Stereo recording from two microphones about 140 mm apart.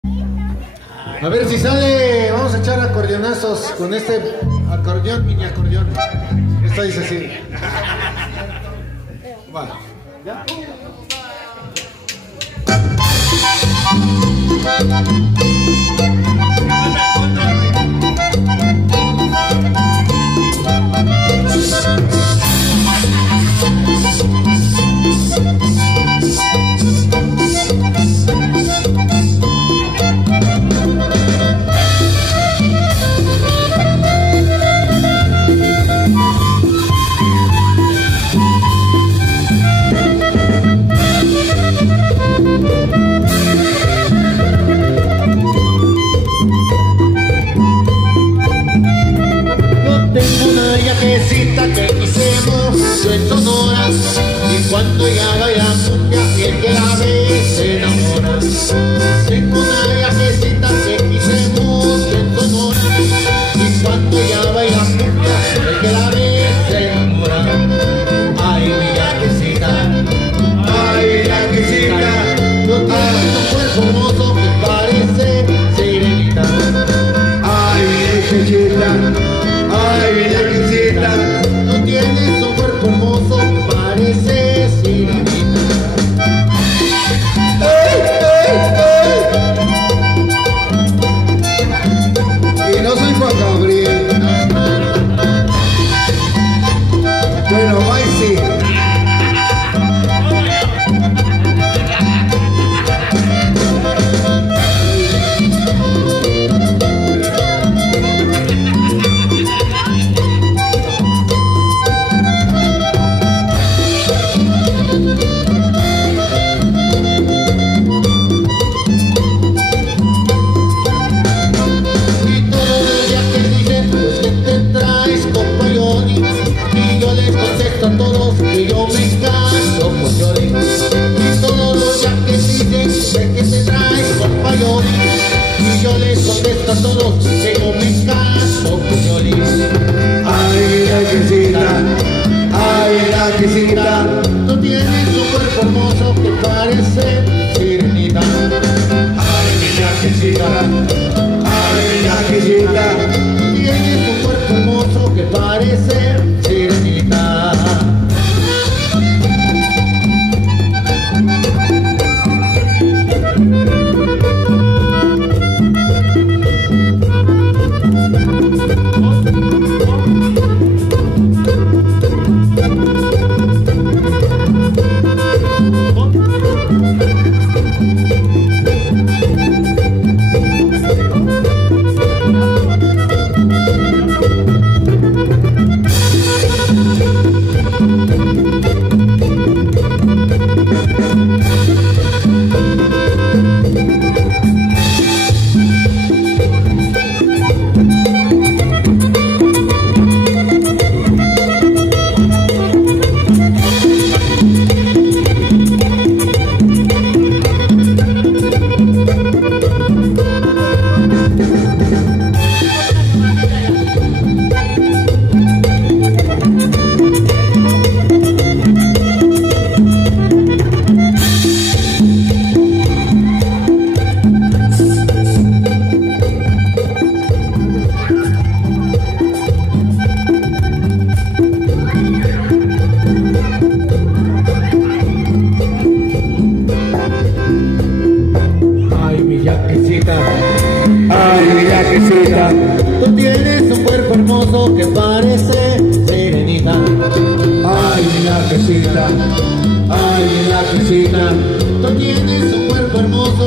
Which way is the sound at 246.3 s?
45° right (ahead or behind).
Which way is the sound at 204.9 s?
45° right (ahead or behind).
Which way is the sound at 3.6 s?
25° right (ahead or behind).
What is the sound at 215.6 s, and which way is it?
Music, 45° right (ahead or behind).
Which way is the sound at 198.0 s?
45° right (ahead or behind).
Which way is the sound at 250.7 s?
35° right (ahead or behind).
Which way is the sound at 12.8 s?
25° right (ahead or behind).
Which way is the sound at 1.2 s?
35° right (ahead or behind).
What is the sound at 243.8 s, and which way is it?
Music, 45° right (ahead or behind).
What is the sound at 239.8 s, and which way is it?
Music, 50° right (ahead or behind).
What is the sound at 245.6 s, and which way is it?
Music, 20° right (ahead or behind).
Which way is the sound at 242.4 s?
45° right (ahead or behind).